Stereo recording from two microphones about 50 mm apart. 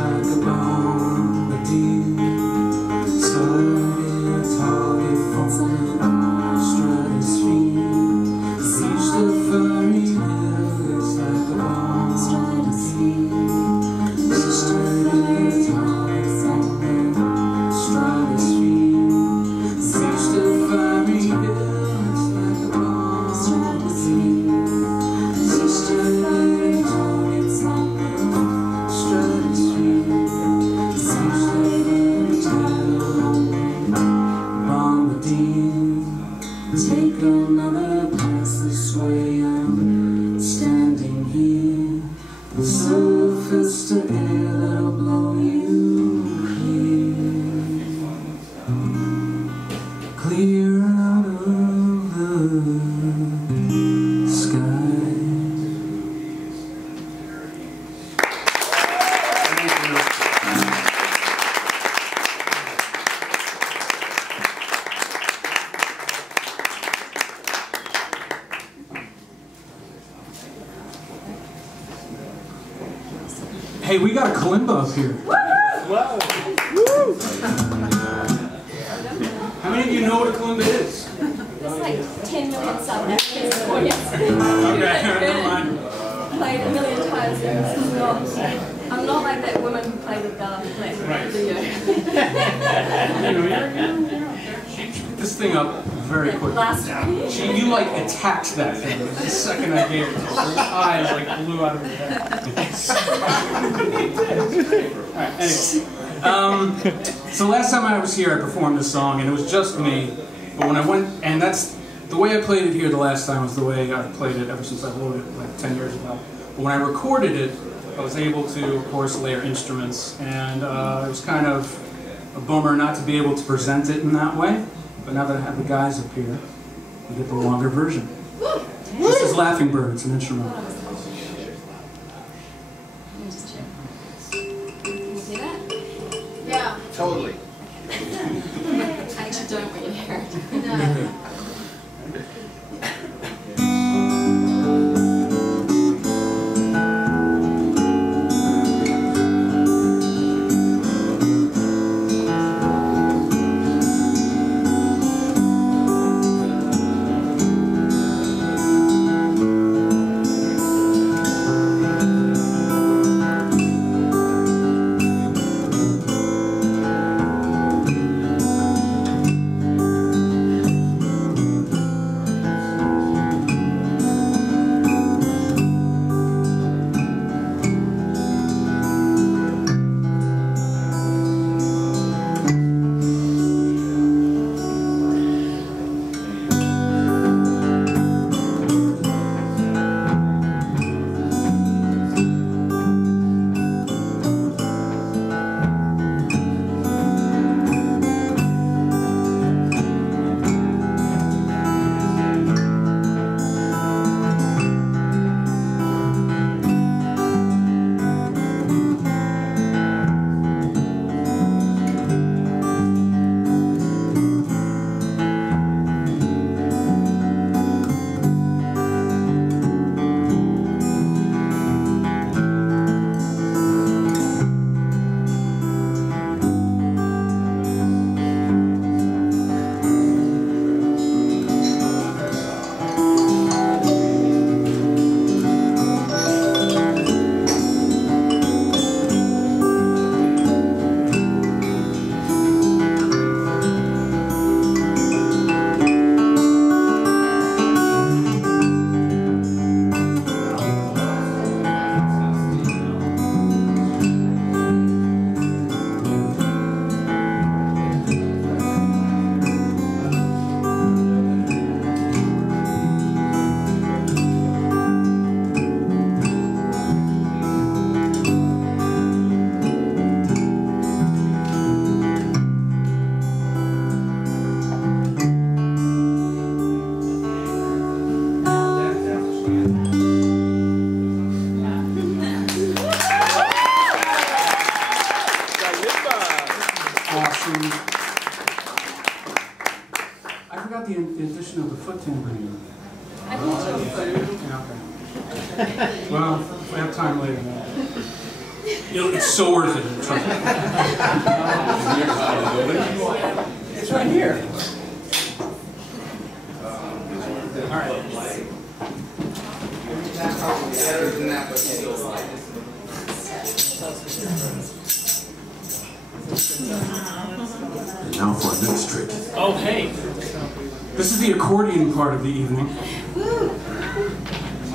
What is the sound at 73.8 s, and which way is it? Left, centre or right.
A man's voice, centre.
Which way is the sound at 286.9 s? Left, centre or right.
Centre.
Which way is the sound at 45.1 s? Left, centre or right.
Centre.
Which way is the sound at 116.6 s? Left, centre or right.
Centre.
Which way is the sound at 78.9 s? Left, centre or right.
Centre.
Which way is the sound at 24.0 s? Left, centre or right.
Centre.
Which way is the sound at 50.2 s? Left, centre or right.
Centre.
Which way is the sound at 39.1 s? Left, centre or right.
Centre.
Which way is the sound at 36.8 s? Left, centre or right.
Centre.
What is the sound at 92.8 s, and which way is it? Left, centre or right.
Chuckle, centre.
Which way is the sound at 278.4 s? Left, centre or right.
Centre.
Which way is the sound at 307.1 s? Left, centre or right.
Centre.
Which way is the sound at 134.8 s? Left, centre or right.
Centre.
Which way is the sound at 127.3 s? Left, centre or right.
Centre.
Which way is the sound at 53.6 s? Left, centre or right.
Centre.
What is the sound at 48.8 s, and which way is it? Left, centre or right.
Music, centre.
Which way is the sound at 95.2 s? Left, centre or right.
Centre.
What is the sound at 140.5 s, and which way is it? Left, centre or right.
A woman's voice, centre.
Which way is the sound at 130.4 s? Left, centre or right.
Centre.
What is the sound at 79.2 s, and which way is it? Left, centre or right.
A man's voice, centre.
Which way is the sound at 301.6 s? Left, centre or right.
Centre.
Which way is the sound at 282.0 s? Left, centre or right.
Centre.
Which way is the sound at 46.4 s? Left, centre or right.
Centre.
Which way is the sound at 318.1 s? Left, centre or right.
Centre.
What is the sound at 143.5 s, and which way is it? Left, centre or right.
Music, centre.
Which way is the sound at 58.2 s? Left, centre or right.
Centre.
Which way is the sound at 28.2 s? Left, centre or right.
Centre.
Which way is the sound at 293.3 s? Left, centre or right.
Centre.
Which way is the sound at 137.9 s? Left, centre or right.
Centre.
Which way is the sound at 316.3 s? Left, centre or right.
Centre.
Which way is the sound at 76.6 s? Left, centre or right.
Centre.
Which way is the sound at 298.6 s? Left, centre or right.
Centre.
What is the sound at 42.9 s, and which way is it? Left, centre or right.
Music, centre.